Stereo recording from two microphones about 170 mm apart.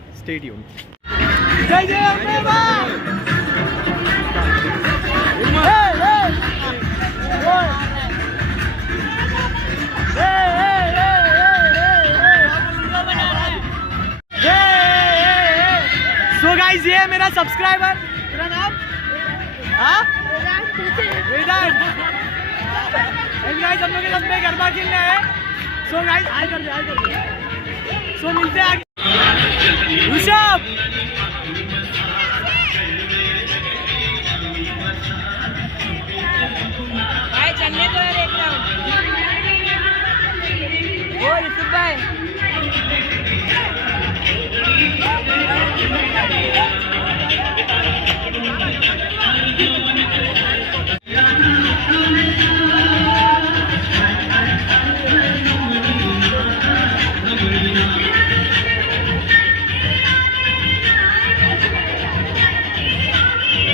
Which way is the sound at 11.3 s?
70° right (ahead or behind).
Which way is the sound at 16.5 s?
5° right (ahead or behind).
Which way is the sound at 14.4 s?
45° right (ahead or behind).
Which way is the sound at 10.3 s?
Centre (ahead or behind).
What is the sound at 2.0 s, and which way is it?
Speech, centre (ahead or behind).